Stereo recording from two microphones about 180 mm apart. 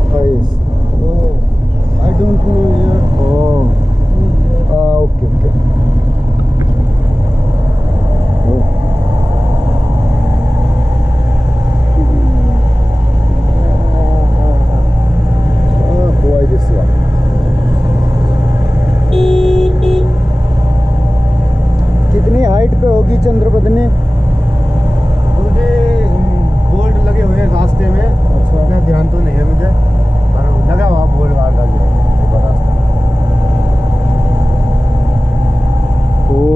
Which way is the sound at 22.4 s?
20° right (ahead or behind).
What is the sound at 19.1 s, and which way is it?
Vehicle, centre (ahead or behind).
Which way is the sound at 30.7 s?
15° right (ahead or behind).